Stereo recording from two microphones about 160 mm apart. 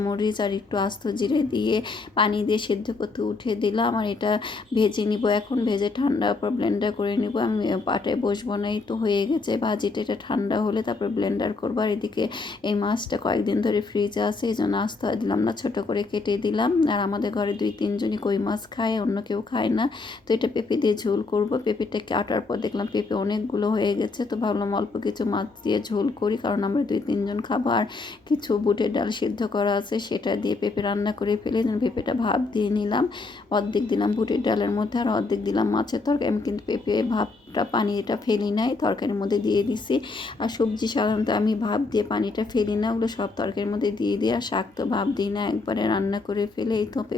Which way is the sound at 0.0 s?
25° left (ahead or behind).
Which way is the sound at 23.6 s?
30° left (ahead or behind).